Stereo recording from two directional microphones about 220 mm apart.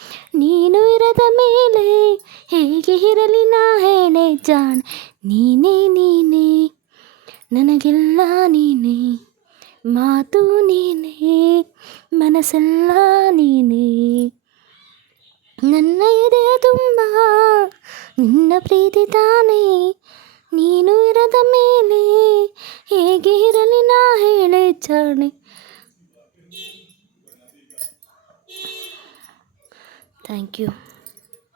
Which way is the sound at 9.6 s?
45° right (ahead or behind).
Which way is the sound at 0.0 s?
50° right (ahead or behind).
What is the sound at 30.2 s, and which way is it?
Speech, 45° right (ahead or behind).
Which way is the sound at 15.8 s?
50° right (ahead or behind).